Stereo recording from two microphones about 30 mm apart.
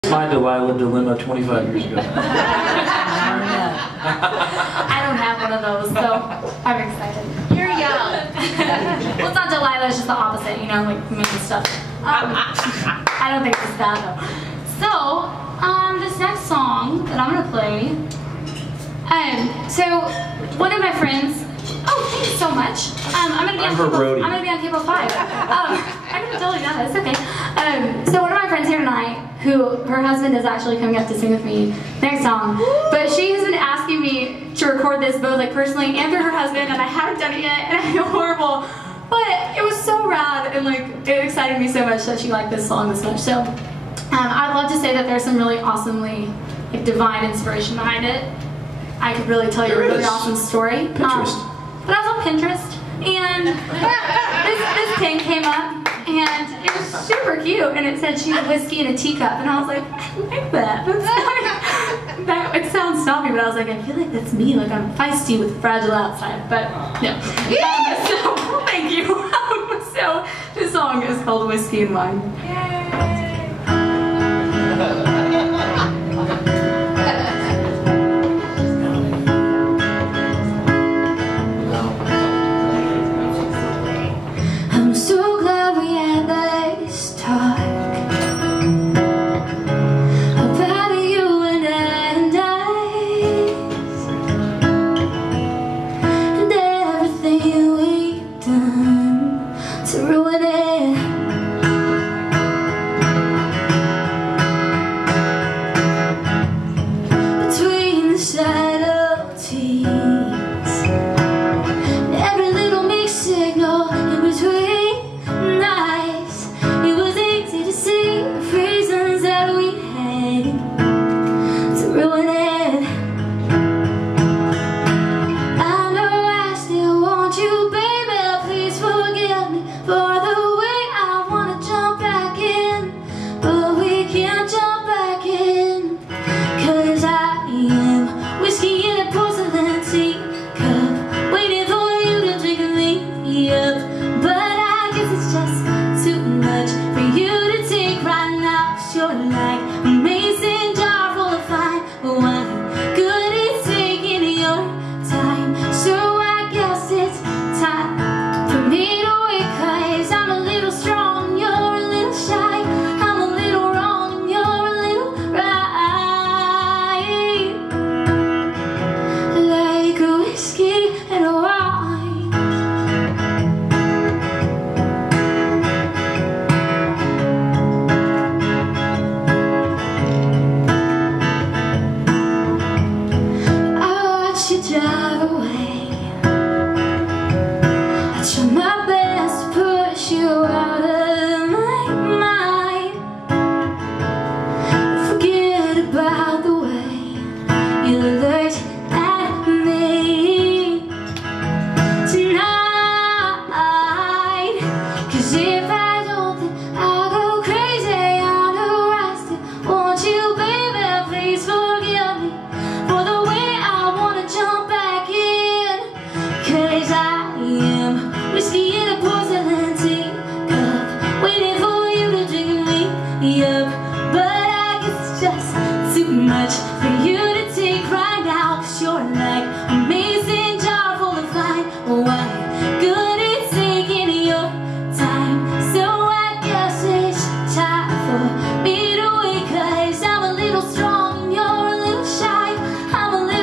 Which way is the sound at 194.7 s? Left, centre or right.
Centre.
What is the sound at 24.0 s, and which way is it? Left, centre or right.
A woman's voice, centre.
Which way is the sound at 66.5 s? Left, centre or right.
Centre.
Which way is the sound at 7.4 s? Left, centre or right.
Right.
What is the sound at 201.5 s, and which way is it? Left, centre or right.
Music, centre.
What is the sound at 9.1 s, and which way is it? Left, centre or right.
A woman's voice, centre.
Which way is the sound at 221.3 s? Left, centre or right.
Centre.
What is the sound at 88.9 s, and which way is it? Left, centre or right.
Music, centre.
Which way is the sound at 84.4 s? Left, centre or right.
Centre.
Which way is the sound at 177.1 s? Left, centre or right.
Centre.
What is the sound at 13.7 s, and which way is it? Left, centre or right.
A woman's voice, centre.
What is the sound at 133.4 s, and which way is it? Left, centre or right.
Music, centre.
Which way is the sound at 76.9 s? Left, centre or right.
Centre.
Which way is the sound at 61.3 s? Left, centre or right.
Right.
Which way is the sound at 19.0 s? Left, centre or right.
Centre.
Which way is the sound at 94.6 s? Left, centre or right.
Centre.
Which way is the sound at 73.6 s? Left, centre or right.
Centre.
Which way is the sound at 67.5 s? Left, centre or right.
Right.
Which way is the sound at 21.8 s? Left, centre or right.
Centre.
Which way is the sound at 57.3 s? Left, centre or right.
Centre.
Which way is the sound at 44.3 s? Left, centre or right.
Centre.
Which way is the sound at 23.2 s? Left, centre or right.
Centre.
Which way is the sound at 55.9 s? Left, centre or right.
Centre.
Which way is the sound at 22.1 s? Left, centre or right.
Centre.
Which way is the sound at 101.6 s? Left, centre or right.
Centre.